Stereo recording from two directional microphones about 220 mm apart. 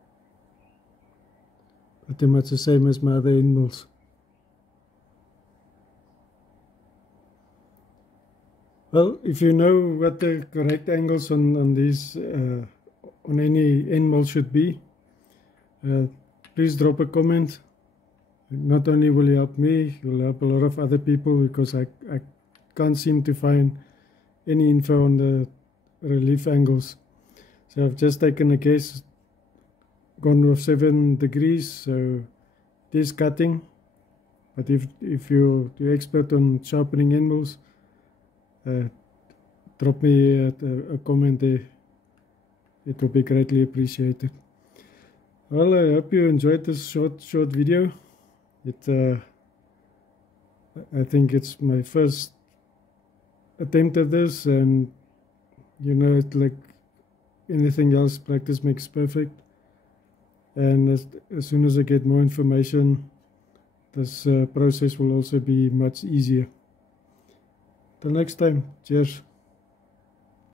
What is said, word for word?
Pretty much the same as my other end mills. Well, if you know what the correct angles on, on these uh, on any end mill should be, uh, please drop a comment. Not only will you help me, you'll help a lot of other people, because I, I can't seem to find any info on the relief angles. So I've just taken a case, gone with seven degrees, so it is cutting. But if, if you're, you're expert on sharpening end mills, Uh, drop me a, a comment there. It will be greatly appreciated. Well, I hope you enjoyed this short short video. It uh, I think it's my first attempt at this, and you know, it's like anything else, practice makes perfect. And as, as soon as I get more information, this uh, process will also be much easier. Till next time, cheers.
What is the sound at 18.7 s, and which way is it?
Speech, 50° left (ahead or behind).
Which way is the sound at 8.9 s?
25° left (ahead or behind).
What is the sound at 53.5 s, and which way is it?
Speech, 40° left (ahead or behind).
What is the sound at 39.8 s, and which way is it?
Speech, 45° left (ahead or behind).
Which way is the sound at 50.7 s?
40° left (ahead or behind).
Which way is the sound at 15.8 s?
40° left (ahead or behind).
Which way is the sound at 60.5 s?
40° left (ahead or behind).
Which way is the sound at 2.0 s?
20° left (ahead or behind).